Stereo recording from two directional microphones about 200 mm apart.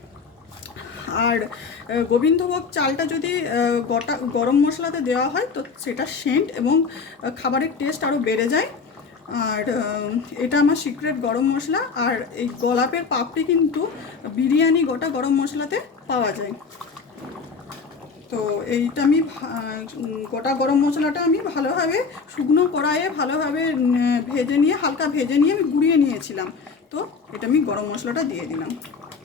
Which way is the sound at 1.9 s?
60° left (ahead or behind).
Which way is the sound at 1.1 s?
60° left (ahead or behind).